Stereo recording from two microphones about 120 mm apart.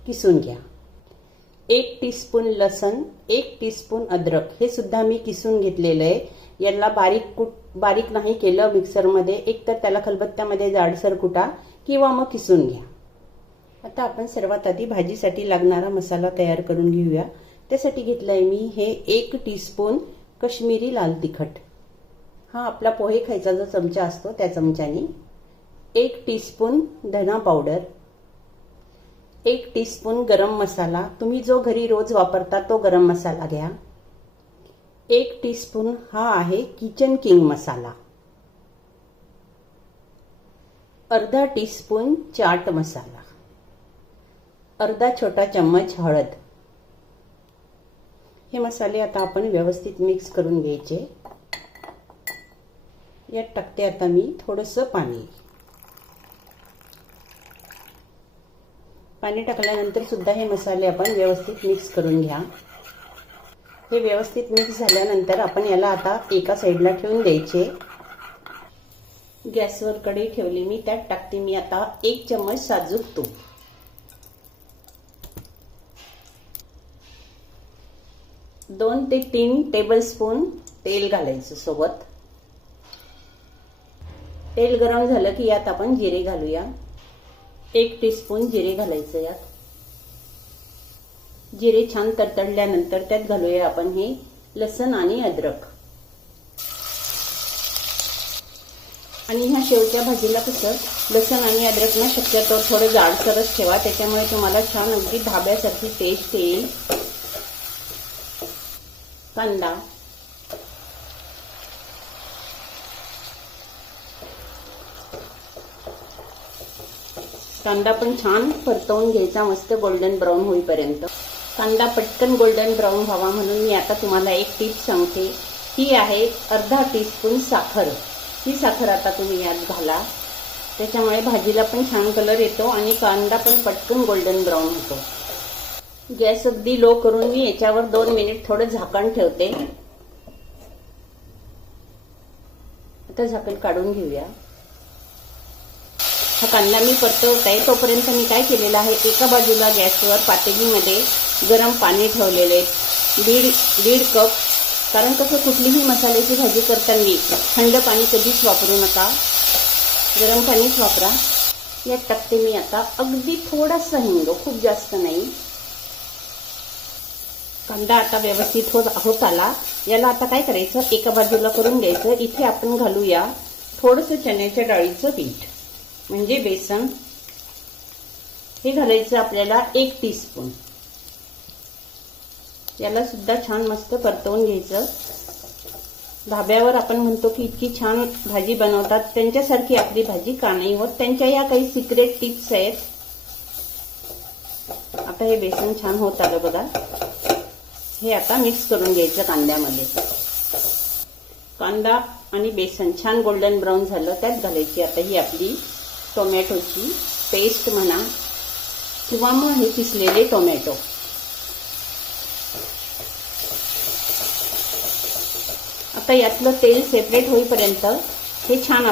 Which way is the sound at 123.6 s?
40° left (ahead or behind).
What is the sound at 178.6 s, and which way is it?
Speech, 45° left (ahead or behind).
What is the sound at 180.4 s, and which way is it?
Speech, 15° left (ahead or behind).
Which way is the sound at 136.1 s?
35° left (ahead or behind).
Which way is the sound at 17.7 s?
40° left (ahead or behind).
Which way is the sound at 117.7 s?
50° left (ahead or behind).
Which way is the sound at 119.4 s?
35° left (ahead or behind).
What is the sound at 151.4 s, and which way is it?
Speech, 50° left (ahead or behind).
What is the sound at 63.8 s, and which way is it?
Speech, 30° left (ahead or behind).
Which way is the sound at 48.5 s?
40° left (ahead or behind).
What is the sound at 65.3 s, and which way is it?
Cutlery, 25° left (ahead or behind).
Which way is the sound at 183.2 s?
45° left (ahead or behind).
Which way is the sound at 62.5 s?
15° left (ahead or behind).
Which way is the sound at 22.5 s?
35° left (ahead or behind).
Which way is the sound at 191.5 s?
35° left (ahead or behind).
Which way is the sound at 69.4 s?
50° left (ahead or behind).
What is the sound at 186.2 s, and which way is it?
Speech, 50° left (ahead or behind).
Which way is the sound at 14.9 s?
60° left (ahead or behind).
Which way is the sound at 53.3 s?
40° left (ahead or behind).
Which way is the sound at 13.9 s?
40° left (ahead or behind).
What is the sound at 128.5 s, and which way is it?
Speech, 45° left (ahead or behind).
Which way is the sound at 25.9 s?
35° left (ahead or behind).